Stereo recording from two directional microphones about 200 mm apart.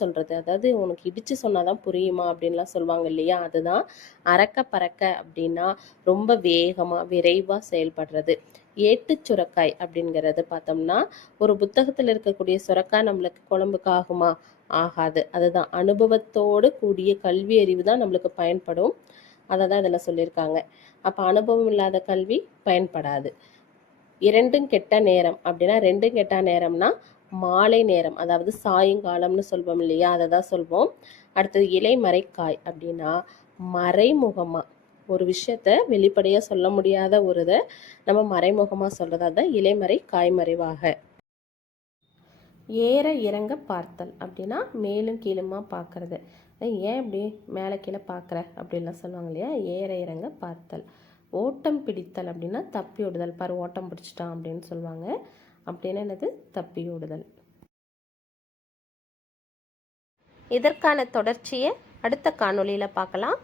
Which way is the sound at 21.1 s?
35° left (ahead or behind).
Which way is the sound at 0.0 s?
35° left (ahead or behind).